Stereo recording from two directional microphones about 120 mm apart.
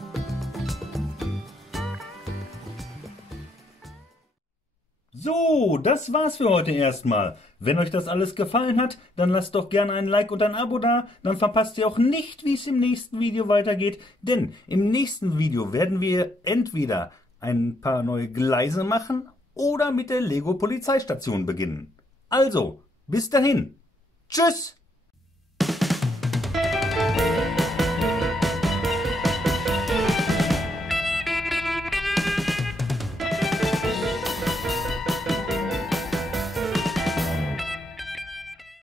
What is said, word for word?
So, das war's für heute erstmal. Wenn euch das alles gefallen hat, dann lasst doch gerne ein Like und ein Abo da, dann verpasst ihr auch nicht, wie es im nächsten Video weitergeht, denn im nächsten Video werden wir entweder ein paar neue Gleise machen oder mit der Lego Polizeistation beginnen. Also, bis dahin. Tschüss!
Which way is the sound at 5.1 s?
75° left (ahead or behind).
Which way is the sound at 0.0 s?
Centre (ahead or behind).